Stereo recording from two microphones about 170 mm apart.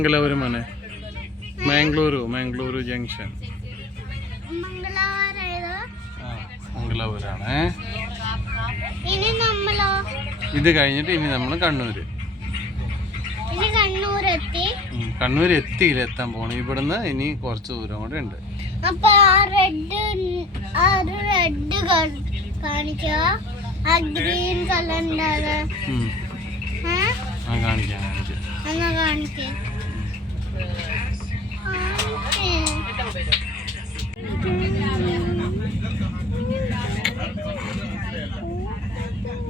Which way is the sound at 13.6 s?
30° right (ahead or behind).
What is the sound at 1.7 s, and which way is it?
Speech, 10° right (ahead or behind).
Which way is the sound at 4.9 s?
25° right (ahead or behind).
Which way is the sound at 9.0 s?
35° right (ahead or behind).